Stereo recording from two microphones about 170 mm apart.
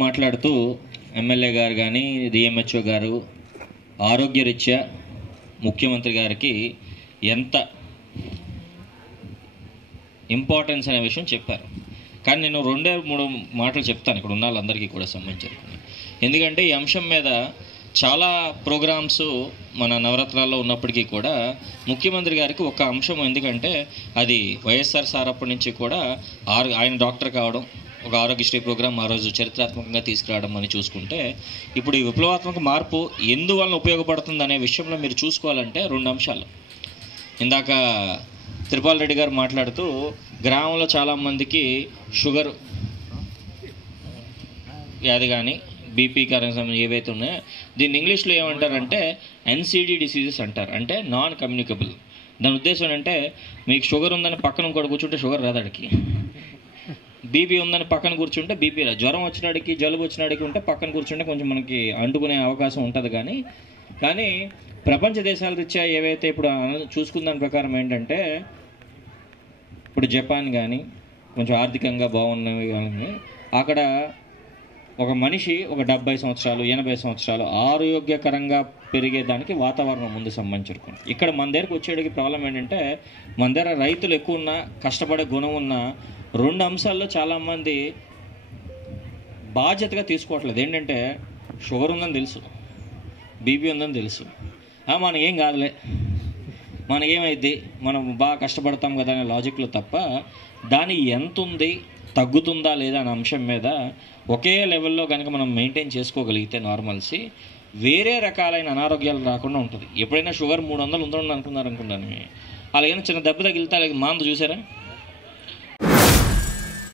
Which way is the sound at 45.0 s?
55° left (ahead or behind).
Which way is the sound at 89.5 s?
90° left.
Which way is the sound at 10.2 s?
65° left (ahead or behind).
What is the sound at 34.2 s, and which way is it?
A man's voice, 50° left (ahead or behind).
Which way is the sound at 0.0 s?
65° left (ahead or behind).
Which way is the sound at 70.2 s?
70° left (ahead or behind).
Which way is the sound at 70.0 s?
65° left (ahead or behind).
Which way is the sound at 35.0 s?
55° left (ahead or behind).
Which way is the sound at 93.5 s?
90° left.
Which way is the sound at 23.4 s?
50° left (ahead or behind).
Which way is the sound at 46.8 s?
60° left (ahead or behind).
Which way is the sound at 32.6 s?
50° left (ahead or behind).